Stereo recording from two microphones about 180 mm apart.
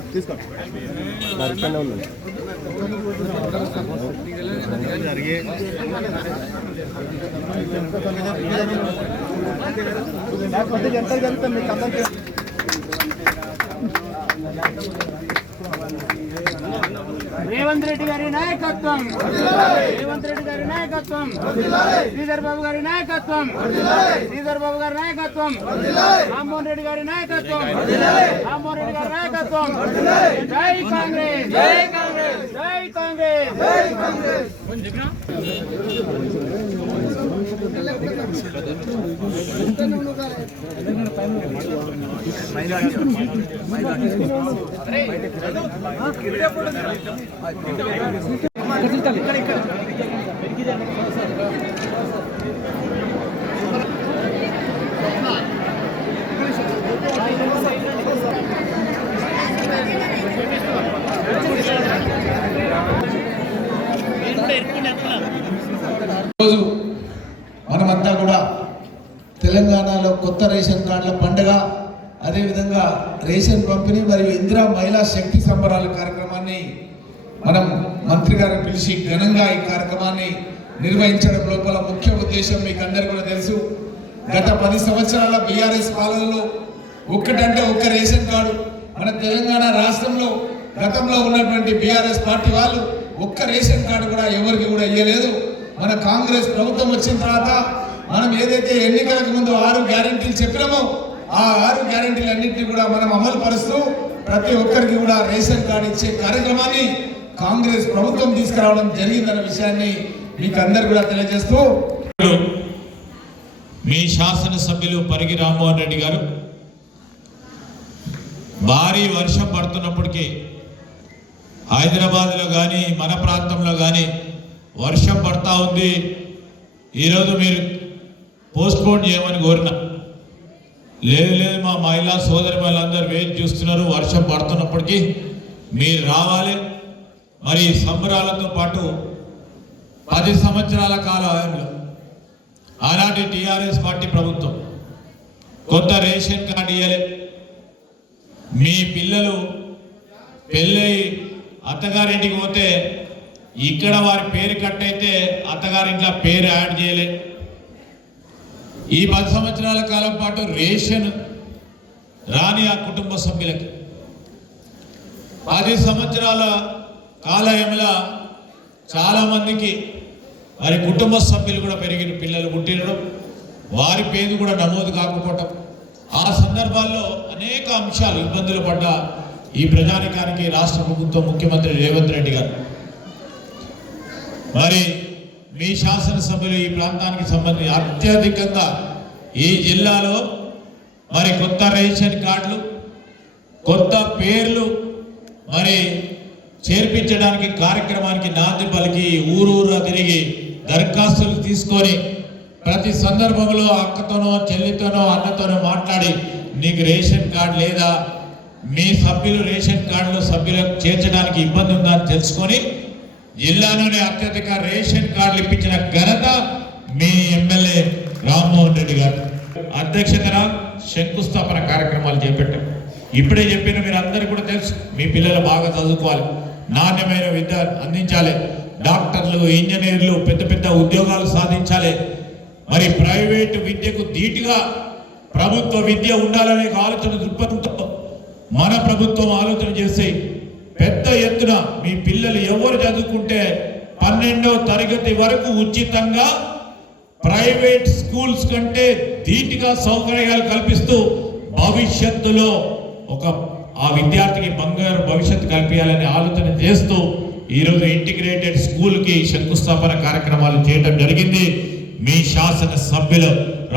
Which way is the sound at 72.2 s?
70° right (ahead or behind).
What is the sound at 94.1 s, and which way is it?
A man's voice, 60° right (ahead or behind).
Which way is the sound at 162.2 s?
55° right (ahead or behind).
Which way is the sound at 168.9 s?
55° right (ahead or behind).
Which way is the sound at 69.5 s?
70° right (ahead or behind).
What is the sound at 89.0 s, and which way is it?
A man's voice, 65° right (ahead or behind).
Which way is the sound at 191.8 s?
55° right (ahead or behind).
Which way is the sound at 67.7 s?
65° right (ahead or behind).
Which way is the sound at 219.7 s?
60° right (ahead or behind).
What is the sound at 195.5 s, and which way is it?
A man's voice, 60° right (ahead or behind).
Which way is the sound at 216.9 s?
55° right (ahead or behind).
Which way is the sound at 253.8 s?
60° right (ahead or behind).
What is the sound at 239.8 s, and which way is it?
A man's voice, 60° right (ahead or behind).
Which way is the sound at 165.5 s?
55° right (ahead or behind).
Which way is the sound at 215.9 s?
55° right (ahead or behind).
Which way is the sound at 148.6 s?
55° right (ahead or behind).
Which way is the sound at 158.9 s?
55° right (ahead or behind).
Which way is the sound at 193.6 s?
55° right (ahead or behind).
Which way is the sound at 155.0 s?
45° right (ahead or behind).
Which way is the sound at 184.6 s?
60° right (ahead or behind).